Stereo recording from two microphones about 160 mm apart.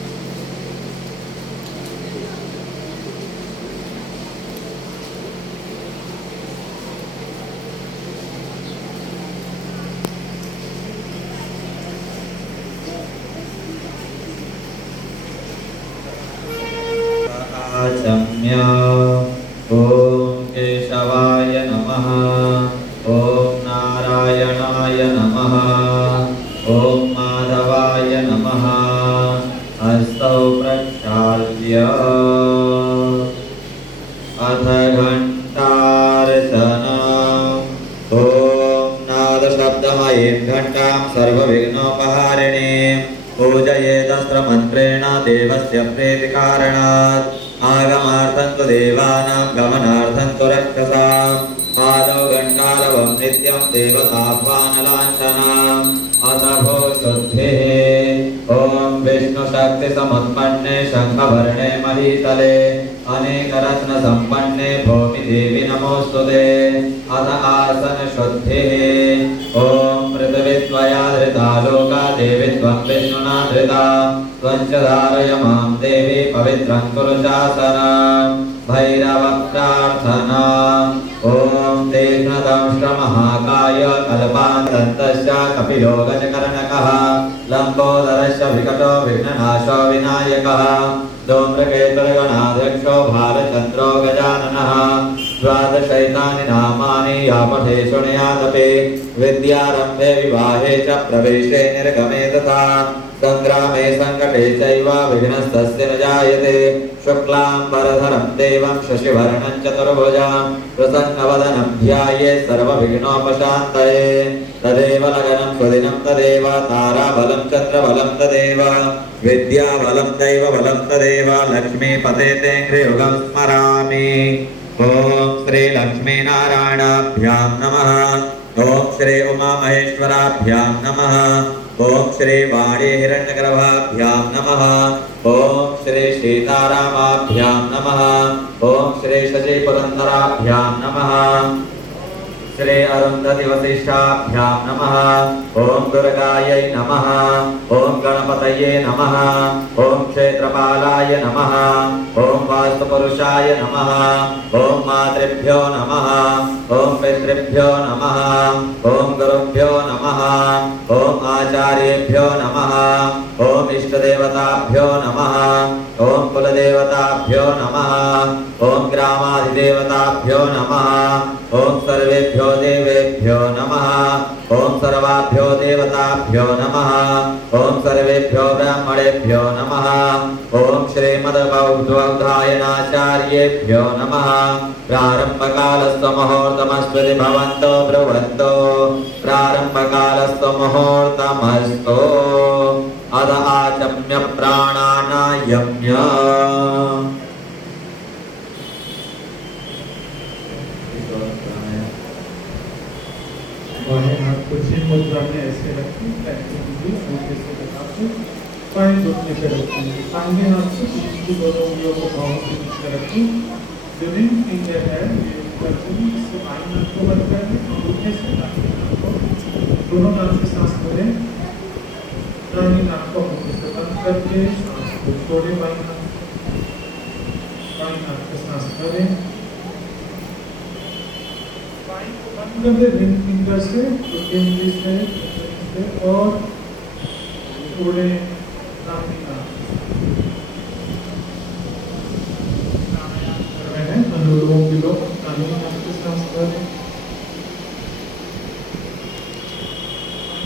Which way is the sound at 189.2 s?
20° left (ahead or behind).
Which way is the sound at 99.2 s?
45° left (ahead or behind).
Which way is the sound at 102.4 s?
70° left (ahead or behind).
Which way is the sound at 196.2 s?
10° left (ahead or behind).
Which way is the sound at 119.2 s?
90° left.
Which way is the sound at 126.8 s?
80° left.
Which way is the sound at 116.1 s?
35° left (ahead or behind).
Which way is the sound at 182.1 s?
20° left (ahead or behind).